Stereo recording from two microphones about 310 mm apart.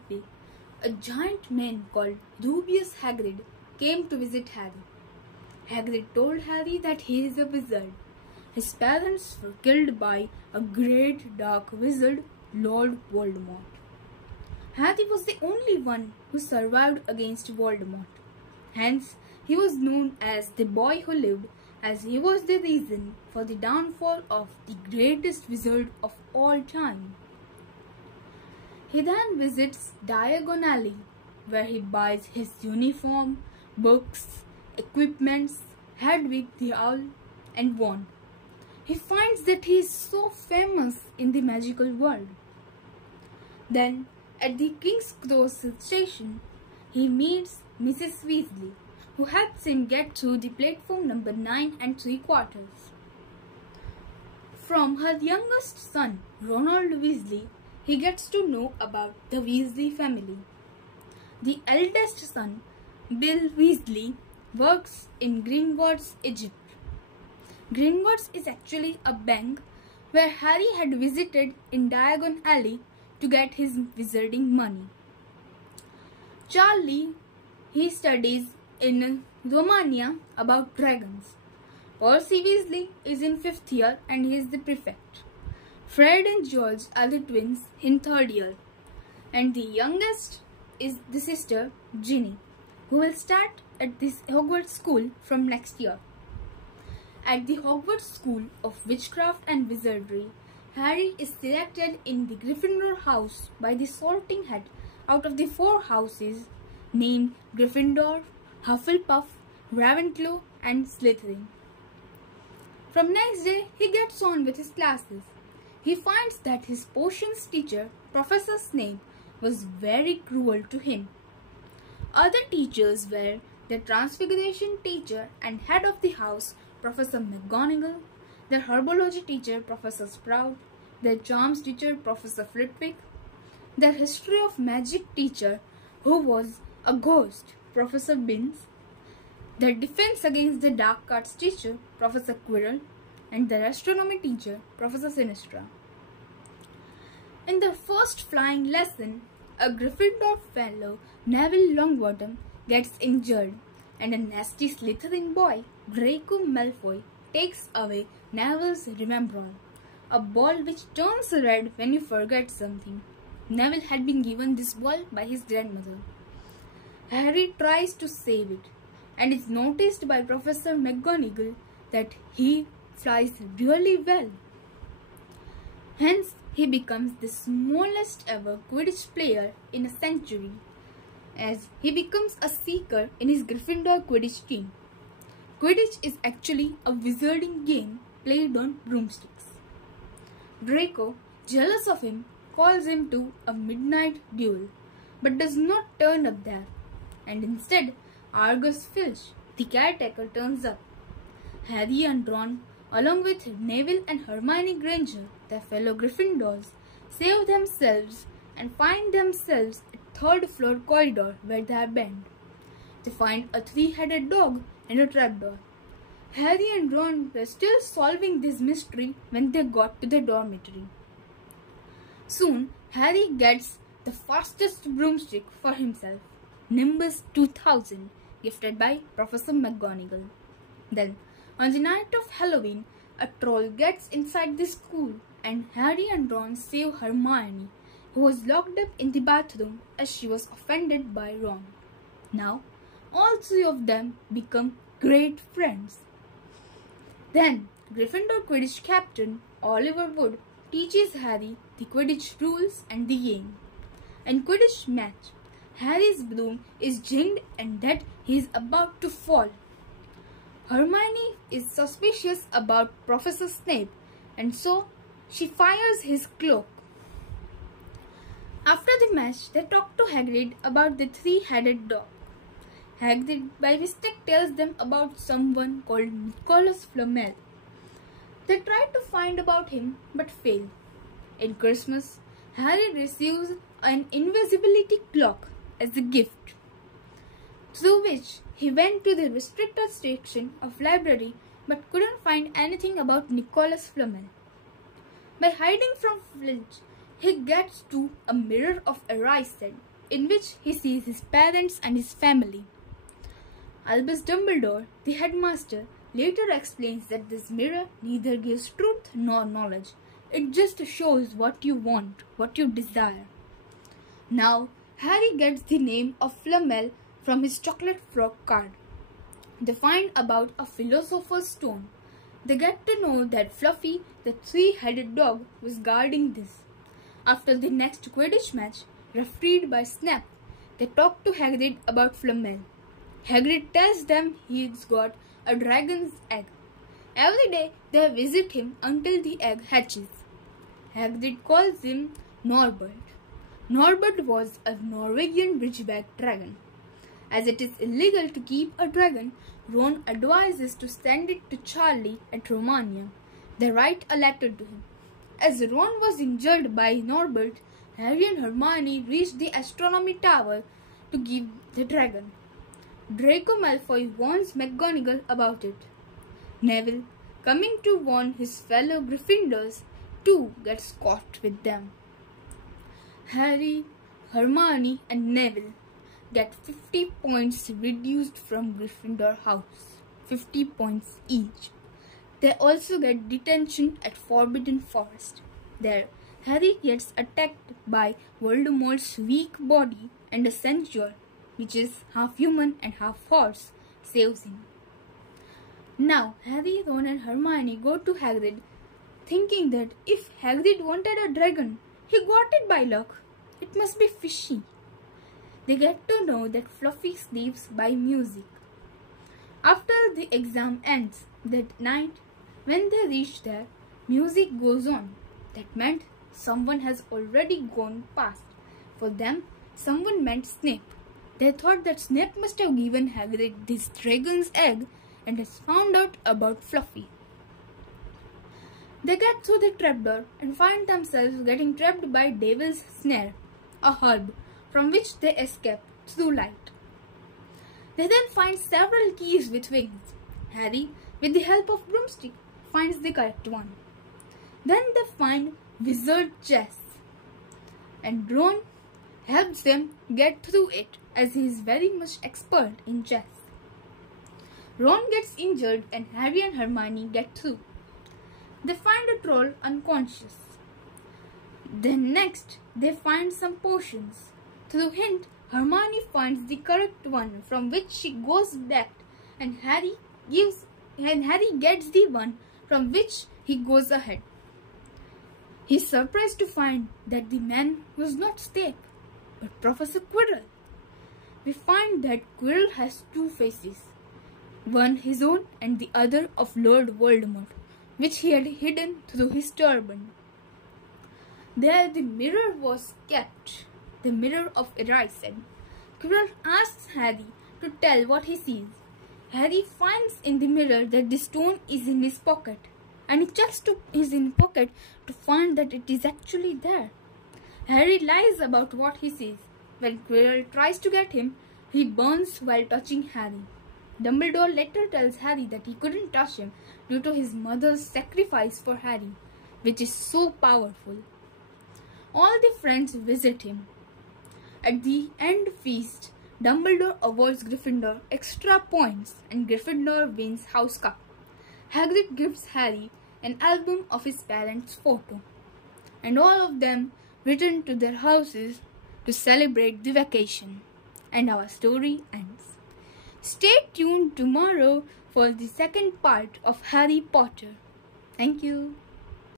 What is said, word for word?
A giant man called Rubeus Hagrid came to visit Harry. Hagrid told Harry that he is a wizard. His parents were killed by a great dark wizard, Lord Voldemort. Harry was the only one who survived against Voldemort. Hence, he was known as the boy who lived, as he was the reason for the downfall of the greatest wizard of all time. He then visits Diagon Alley, where he buys his uniform, books, equipments, Hedwig the Owl, and wand. He finds that he is so famous in the magical world. Then, at the King's Cross station, he meets Missus Weasley, who helps him get through the platform number nine and three quarters. From her youngest son, Ronald Weasley, he gets to know about the Weasley family. The eldest son, Bill Weasley, works in Gringotts, Egypt. Gringotts is actually a bank where Harry had visited in Diagon Alley to get his wizarding money. Charlie, he studies in Romania about dragons. Percy Weasley is in fifth year and he is the prefect. Fred and George are the twins in third year. And the youngest is the sister Ginny, who will start at this Hogwarts school from next year. At the Hogwarts School of Witchcraft and Wizardry, Harry is selected in the Gryffindor house by the sorting hat out of the four houses named Gryffindor, Hufflepuff, Ravenclaw and Slytherin. From next day, he gets on with his classes. He finds that his potions teacher, Professor Snape, was very cruel to him. Other teachers were the Transfiguration teacher and head of the house, Professor McGonagall, the Herbology teacher, Professor Sprout, their Charms teacher, Professor Flitwick, their History of Magic teacher, who was a ghost, Professor Binns, their Defense Against the Dark Arts teacher, Professor Quirrell, and their Astronomy teacher, Professor Sinistra. In their first flying lesson, a Gryffindor fellow, Neville Longbottom, gets injured, and a nasty Slytherin boy, Draco Malfoy, takes away Neville's Remembron, a ball which turns red when you forget something. Neville had been given this ball by his grandmother. Harry tries to save it and is noticed by Professor McGonagall that he flies really well. Hence, he becomes the smallest ever Quidditch player in a century, as he becomes a seeker in his Gryffindor Quidditch team. Quidditch is actually a wizarding game played on broomsticks. Draco, jealous of him, calls him to a midnight duel, but does not turn up there, and instead Argus Filch, the caretaker, turns up. Harry and Ron, along with Neville and Hermione Granger, their fellow Gryffindors, save themselves and find themselves at third floor corridor where they are banned. They find a three-headed dog and a trapdoor. Harry and Ron were still solving this mystery when they got to the dormitory. Soon, Harry gets the fastest broomstick for himself, Nimbus two thousand, gifted by Professor McGonagall. Then, on the night of Halloween, a troll gets inside the school and Harry and Ron save Hermione, who was locked up in the bathroom as she was offended by Ron. Now, all three of them become great friends. Then, Gryffindor Quidditch captain Oliver Wood teaches Harry the Quidditch rules and the game. In Quidditch match, Harry's broom is jinged and that he is about to fall. Hermione is suspicious about Professor Snape and so she fires his cloak. After the match, they talk to Hagrid about the three-headed dog. Hagrid by mistake tells them about someone called Nicholas Flamel. They try to find about him but fail. In Christmas, Harry receives an invisibility cloak as a gift. through which he went to the restricted section of library but couldn't find anything about Nicholas Flamel. By hiding from Filch, he gets to a mirror of Erised, in which he sees his parents and his family. Albus Dumbledore, the headmaster, later explains that this mirror neither gives truth nor knowledge. It just shows what you want, what you desire. Now, Harry gets the name of Flamel from his chocolate frog card. They find about a philosopher's stone. They get to know that Fluffy, the three-headed dog, was guarding this. After the next Quidditch match, refereed by Snape, they talk to Hagrid about Flamel. Hagrid tells them he's got a dragon's egg. Every day they visit him until the egg hatches. Hagrid calls him Norbert. Norbert was a Norwegian Ridgeback dragon. As it is illegal to keep a dragon, Ron advises to send it to Charlie at Romania. They write a letter to him. As Ron was injured by Norbert, Harry and Hermione reach the astronomy tower to give the dragon. Draco Malfoy warns McGonagall about it. Neville, coming to warn his fellow Gryffindors, too gets caught with them. Harry, Hermione and Neville get fifty points reduced from Gryffindor house, fifty points each. They also get detention at Forbidden Forest. There, Harry gets attacked by Voldemort's weak body, and a centaur, which is half human and half horse, saves him. Now, Harry, Ron and Hermione go to Hagrid, thinking that if Hagrid wanted a dragon, he got it by luck. It must be fishy. They get to know that Fluffy sleeps by music. After the exam ends that night, when they reach there, music goes on. That meant someone has already gone past. For them, someone meant Snape. They thought that Snape must have given Hagrid this dragon's egg and has found out about Fluffy. They get through the trapdoor and find themselves getting trapped by Devil's Snare, a herb from which they escape through light. They then find several keys with wings. Harry, with the help of Broomstick, finds the correct one. Then they find wizard chess, and Ron helps them get through it as he is very much expert in chess. Ron gets injured and Harry and Hermione get through. They find a troll unconscious. Then next, they find some potions. Through hint, Hermione finds the correct one, from which she goes back, and Harry gives and Harry gets the one from which he goes ahead. He is surprised to find that the man was not Snape, but Professor Quirrell. We find that Quirrell has two faces, one his own and the other of Lord Voldemort, which he had hidden through his turban. There the mirror was kept, the mirror of Erised. Quirrell asks Harry to tell what he sees. Harry finds in the mirror that the stone is in his pocket, and he checks to his in pocket to find that it is actually there. Harry lies about what he sees. When Quirrell tries to get him, he burns while touching Harry. Dumbledore later tells Harry that he couldn't touch him due to his mother's sacrifice for Harry, which is so powerful. All the friends visit him. At the end feast, Dumbledore awards Gryffindor extra points and Gryffindor wins House Cup. Hagrid gives Harry an album of his parents' photo, and all of them return to their houses to celebrate the vacation. And our story ends. Stay tuned tomorrow for the second part of Harry Potter. Thank you.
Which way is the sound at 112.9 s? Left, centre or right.
Left.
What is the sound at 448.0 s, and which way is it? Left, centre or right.
A woman's voice, left.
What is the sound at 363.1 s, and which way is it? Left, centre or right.
Speech, left.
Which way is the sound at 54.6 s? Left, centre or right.
Left.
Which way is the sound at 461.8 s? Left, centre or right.
Left.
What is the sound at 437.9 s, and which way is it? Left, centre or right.
A woman's voice, left.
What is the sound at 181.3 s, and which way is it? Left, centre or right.
A woman's voice, left.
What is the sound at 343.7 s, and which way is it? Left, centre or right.
A woman's voice, left.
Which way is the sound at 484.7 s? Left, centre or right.
Left.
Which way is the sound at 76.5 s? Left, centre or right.
Left.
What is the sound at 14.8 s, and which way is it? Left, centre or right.
Speech, left.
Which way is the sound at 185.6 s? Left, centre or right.
Left.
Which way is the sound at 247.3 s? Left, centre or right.
Left.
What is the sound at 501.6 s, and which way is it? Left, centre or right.
A woman's voice, left.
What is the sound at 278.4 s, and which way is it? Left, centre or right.
A woman's voice, left.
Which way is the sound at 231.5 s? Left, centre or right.
Left.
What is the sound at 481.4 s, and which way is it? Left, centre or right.
A woman's voice, left.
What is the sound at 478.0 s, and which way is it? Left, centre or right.
A woman's voice, left.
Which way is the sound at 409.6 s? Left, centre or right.
Left.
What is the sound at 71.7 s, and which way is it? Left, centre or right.
A woman's voice, left.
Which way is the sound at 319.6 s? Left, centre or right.
Left.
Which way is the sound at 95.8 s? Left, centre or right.
Left.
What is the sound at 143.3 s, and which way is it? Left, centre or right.
A woman's voice, left.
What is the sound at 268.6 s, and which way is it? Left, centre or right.
A woman's voice, left.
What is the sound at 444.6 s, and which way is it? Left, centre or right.
A woman's voice, left.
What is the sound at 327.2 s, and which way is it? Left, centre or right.
A woman's voice, left.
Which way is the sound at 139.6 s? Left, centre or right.
Left.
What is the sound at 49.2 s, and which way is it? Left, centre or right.
A woman's voice, left.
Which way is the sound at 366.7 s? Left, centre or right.
Left.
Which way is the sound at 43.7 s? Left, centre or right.
Left.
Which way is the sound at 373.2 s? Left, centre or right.
Left.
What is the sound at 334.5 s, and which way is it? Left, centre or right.
A woman's voice, left.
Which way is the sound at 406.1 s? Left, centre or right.
Left.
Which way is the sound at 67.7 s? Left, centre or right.
Left.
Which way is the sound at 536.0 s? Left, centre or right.
Left.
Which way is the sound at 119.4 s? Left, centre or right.
Left.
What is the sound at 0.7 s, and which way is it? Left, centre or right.
Speech, left.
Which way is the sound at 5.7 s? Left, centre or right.
Left.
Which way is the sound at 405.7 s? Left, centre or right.
Left.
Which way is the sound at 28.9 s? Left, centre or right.
Left.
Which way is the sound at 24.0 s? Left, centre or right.
Left.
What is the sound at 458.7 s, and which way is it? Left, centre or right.
A woman's voice, left.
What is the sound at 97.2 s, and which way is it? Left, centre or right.
A woman's voice, left.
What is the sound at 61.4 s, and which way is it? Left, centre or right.
A woman's voice, left.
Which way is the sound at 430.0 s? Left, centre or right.
Left.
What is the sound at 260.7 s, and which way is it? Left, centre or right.
A woman's voice, left.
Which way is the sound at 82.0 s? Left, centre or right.
Left.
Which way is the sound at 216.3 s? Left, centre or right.
Left.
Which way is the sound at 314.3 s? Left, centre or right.
Left.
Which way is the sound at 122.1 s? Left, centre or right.
Left.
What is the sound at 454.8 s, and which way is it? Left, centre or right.
A woman's voice, left.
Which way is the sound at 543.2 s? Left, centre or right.
Left.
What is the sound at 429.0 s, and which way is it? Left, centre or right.
A woman's voice, left.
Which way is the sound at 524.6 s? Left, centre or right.
Left.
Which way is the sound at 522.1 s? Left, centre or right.
Left.